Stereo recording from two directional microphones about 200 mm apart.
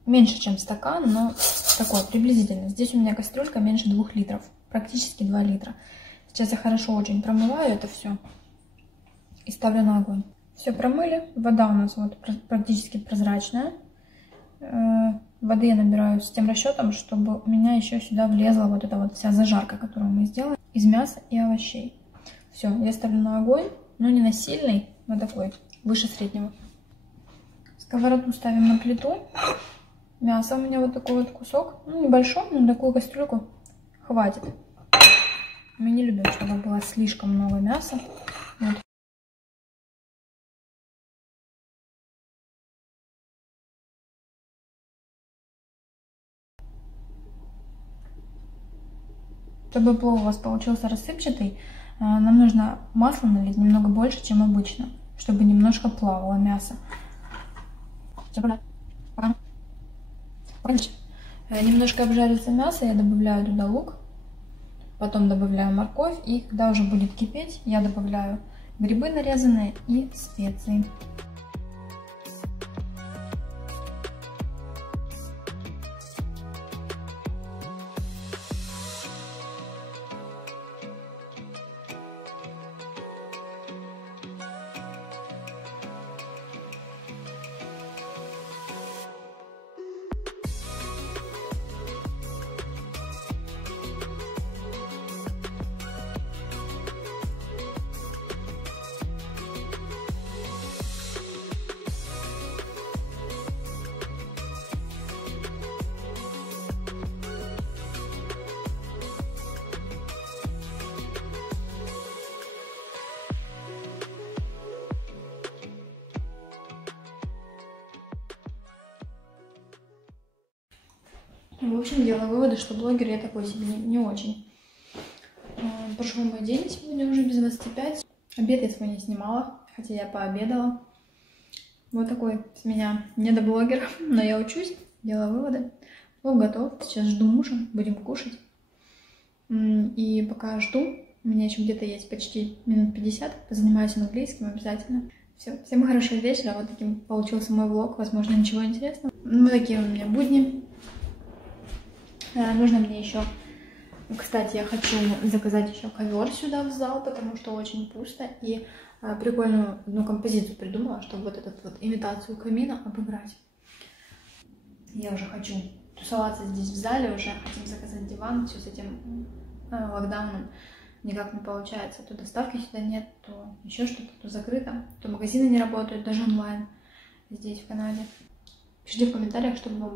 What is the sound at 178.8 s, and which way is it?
A woman's voice, 5° right (ahead or behind).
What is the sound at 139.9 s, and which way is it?
Speech, 5° right (ahead or behind).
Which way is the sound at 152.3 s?
5° right (ahead or behind).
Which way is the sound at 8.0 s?
45° right (ahead or behind).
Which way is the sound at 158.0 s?
10° right (ahead or behind).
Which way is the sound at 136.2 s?
5° right (ahead or behind).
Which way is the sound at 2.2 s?
20° right (ahead or behind).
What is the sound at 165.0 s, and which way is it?
A woman's voice, 5° right (ahead or behind).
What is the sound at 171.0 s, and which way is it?
Speech, 10° right (ahead or behind).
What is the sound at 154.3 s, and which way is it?
Speech, 5° right (ahead or behind).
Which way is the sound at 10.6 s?
10° right (ahead or behind).